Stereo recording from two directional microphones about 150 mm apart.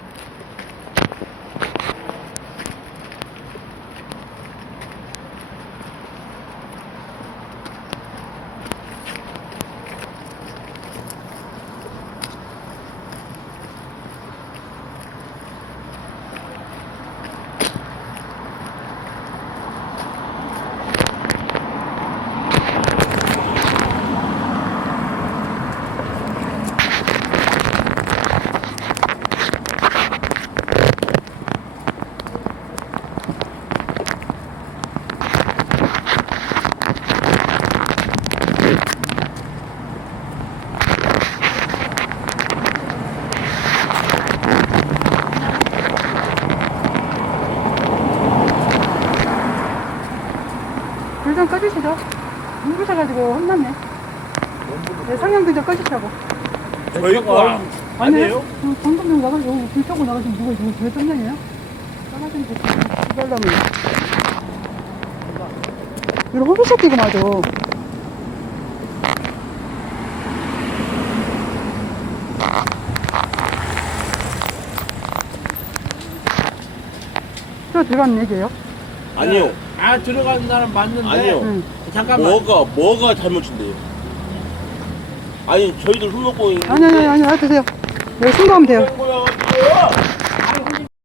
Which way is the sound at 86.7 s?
25° right (ahead or behind).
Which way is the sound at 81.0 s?
50° left (ahead or behind).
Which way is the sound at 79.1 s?
55° left (ahead or behind).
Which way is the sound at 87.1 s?
Centre (ahead or behind).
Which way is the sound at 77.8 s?
10° right (ahead or behind).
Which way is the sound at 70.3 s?
5° left (ahead or behind).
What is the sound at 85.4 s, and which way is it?
Speech, 45° left (ahead or behind).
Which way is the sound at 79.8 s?
70° left (ahead or behind).